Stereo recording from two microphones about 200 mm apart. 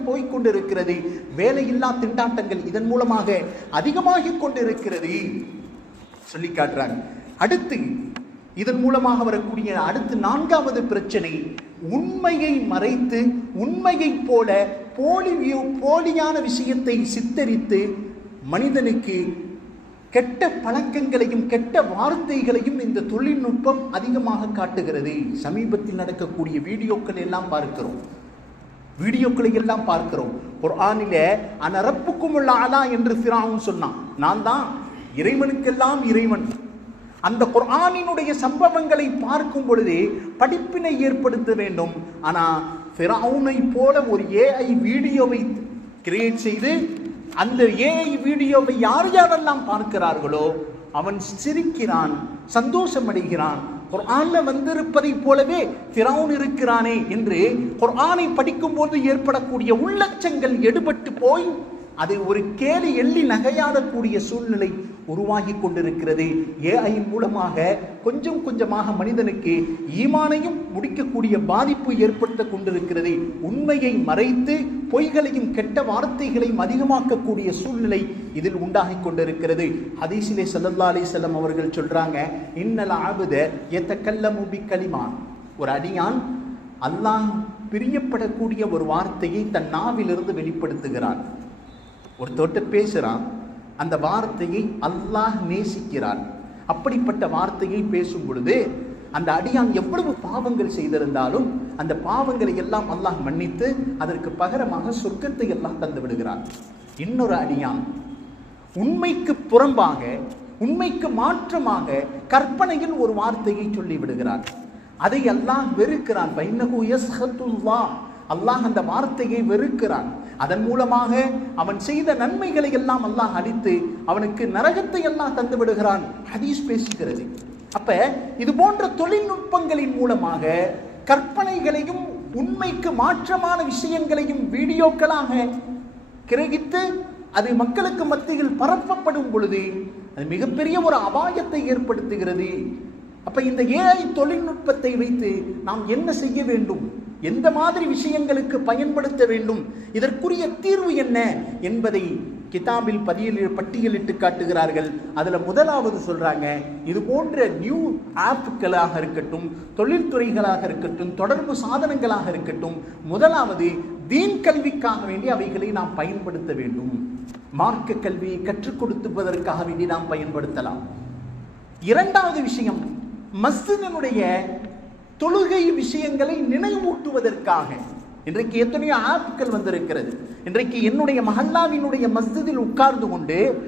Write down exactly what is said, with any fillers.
போய்கொண்டிருக்கிறது. வேலையில்லா திண்டாட்டங்கள் இதன் மூலமாக அதிகமாகிக் கொண்டிருக்கிறது சொல்லி காட்டுறாங்க. அடுத்து இதன் மூலமாக வரக்கூடிய அடுத்து நான்காவது பிரச்சனை, உண்மையை மறைத்து உண்மையை போல போலி போலியான விஷயத்தை சித்தரித்து மனிதனுக்கு கெட்ட பழக்கங்களையும் கெட்ட வார்த்தைகளையும் இந்த தொழில்நுட்பம் அதிகமாக காட்டுகிறது. சமீபத்தில் நடக்கக்கூடிய வீடியோக்கள் எல்லாம் பார்க்கிறோம் வீடியோக்களை எல்லாம் பார்க்கிறோம் குர்ஆனில அன ரப்புக்குமுல் அலா என்று ஃபிரௌன் சொன்னான். நான் தான் இறைவனுக்கெல்லாம் இறைவன். அந்த குர்ஆனினுடைய சம்பவங்களை பார்க்கும் பொழுதே படிப்பினை ஏற்படுத்த வேண்டும். ஆனால் ஃபிரௌனை போல ஒரு ஏஐ வீடியோவை கிரியேட் செய்து அந்த ஏஐ வீடியோவை யார் யாரெல்லாம் பார்க்கிறார்களோ அவன் சிரிக்கிறான், சந்தோஷம் அடைகிறான். குர்ஆன்ல வந்திருப்பதை போலவே ஃபிரௌன் இருக்கிறானே என்று குர்ஆனை படிக்கும் போது ஏற்படக்கூடிய உள்ளச்சங்கள் எடுபட்டு போய் அது ஒரு கேலி எள்ளி நகையாடக்கூடிய சூழ்நிலை உருவாகி கொண்டிருக்கிறது. ஏஐ மூலமாக கொஞ்சம் கொஞ்சமாக மனிதனுக்கு ஈமானையும் முடிக்கக்கூடிய பாதிப்பு ஏற்படுத்த கொண்டிருக்கிறது. உண்மையை மறைத்து பொய்களையும் கெட்ட வார்த்தைகளையும் அதிகமாக்கக்கூடிய சூழ்நிலை இதில் உண்டாகி கொண்டிருக்கிறது. ஹதீஸிலே ஸல்லல்லாஹு அலைஹி வஸல்லம் அவர்கள் சொல்றாங்க, இன்னல் அப்த யதகல்லமு பிகலிமான், ஒரு அடியான் அல்லாஹ் பிரியப்படக்கூடிய ஒரு வார்த்தையை தன் நாவிலிருந்து வெளிப்படுத்துகிறான். ஒரு தொட்ட பேசுகிறான், அந்த வார்த்தையை அல்லாஹ் நேசிக்கிறான். அப்படிப்பட்ட வார்த்தையை பேசும் பொழுது அந்த அடியான் எவ்வளவு பாவங்கள் செய்திருந்தாலும் அந்த பாவங்களை எல்லாம் அல்லாஹ் மன்னித்து அதற்கு பகரமாக சொர்க்கத்தை எல்லாம் தந்து விடுகிறான். இன்னொரு அடியான் உண்மைக்கு புறம்பாக உண்மைக்கு மாற்றமாக கற்பனையில் ஒரு வார்த்தையை சொல்லி விடுகிறான். அதை அல்லாஹ் வெறுக்கிறான். ஃபைன்னஹு யஸ்ஹத்துல்லாஹ், அல்லாஹ் அந்த வார்த்தையை வெறுக்கிறான். அதன் மூலமாக அவன் செய்த நன்மைகளை எல்லாம் அல்லாஹ் அளித்து அவனுக்கு நரகத்தை எல்லாம் தந்து விடுகிறான். ஹதீஸ் பேசுகிறது. அப்ப இது போன்ற தொழில்நுட்பங்களின் மூலமாக கற்பனைகளையும் உண்மைக்கு மாற்றமான விஷயங்களையும் வீடியோக்களாக கிரகித்து அது மக்களுக்கு மத்தியில் பரப்பப்படும் பொழுது அது மிகப்பெரிய ஒரு அபாயத்தை ஏற்படுத்துகிறது. அப்ப இந்த ஏஐ தொழில்நுட்பத்தை வைத்து நாம் என்ன செய்ய வேண்டும், எந்த மாதிரி விஷயங்களுக்கு பயன்படுத்த வேண்டும், இதற்குரிய தீர்வு என்ன என்பதை கிதாபில் பதியல் பட்டியலிட்டு காட்டுகிறார்கள். அதுல முதலாவது சொல்றாங்க, இது போன்ற நியூ ஆப்புகளாக இருக்கட்டும், தொழில்துறைகளாக இருக்கட்டும், தொடர்பு சாதனங்களாக இருக்கட்டும், முதலாவது தீன் கல்விக்காக வேண்டி அவைகளை நாம் பயன்படுத்த வேண்டும். மார்க்க கல்வியை கற்றுக் கொடுப்பதற்காக வேண்டி நாம் பயன்படுத்தலாம். இரண்டாவது விஷயம், மஸ்ஜிதினுடைய தொழுகை விஷயங்களை நினைவூட்டுவதற்காக. இன்றைக்கு எத்தனையோ ஆப்புகள் வந்திருக்கிறது. இன்றைக்கு என்னுடைய மஹல்லாவினுடைய மஸ்ஜிதில் உட்கார்ந்து கொண்டு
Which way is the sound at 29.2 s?
Centre (ahead or behind).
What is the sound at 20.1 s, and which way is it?
A woman's voice, centre (ahead or behind).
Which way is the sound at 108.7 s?
10° right (ahead or behind).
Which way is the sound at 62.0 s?
Centre (ahead or behind).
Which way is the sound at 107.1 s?
5° right (ahead or behind).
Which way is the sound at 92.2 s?
5° left (ahead or behind).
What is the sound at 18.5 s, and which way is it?
A man's voice, 15° left (ahead or behind).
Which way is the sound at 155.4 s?
15° right (ahead or behind).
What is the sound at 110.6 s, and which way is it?
A man's voice, 10° right (ahead or behind).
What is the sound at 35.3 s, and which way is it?
A man's voice, 20° left (ahead or behind).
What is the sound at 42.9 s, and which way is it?
A man's voice, centre (ahead or behind).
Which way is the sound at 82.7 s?
5° left (ahead or behind).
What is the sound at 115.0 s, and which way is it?
A woman's voice, centre (ahead or behind).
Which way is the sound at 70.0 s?
5° left (ahead or behind).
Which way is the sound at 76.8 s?
10° right (ahead or behind).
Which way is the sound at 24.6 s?
Centre (ahead or behind).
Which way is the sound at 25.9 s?
20° left (ahead or behind).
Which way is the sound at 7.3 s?
10° left (ahead or behind).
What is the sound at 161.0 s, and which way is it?
A woman's voice, 5° right (ahead or behind).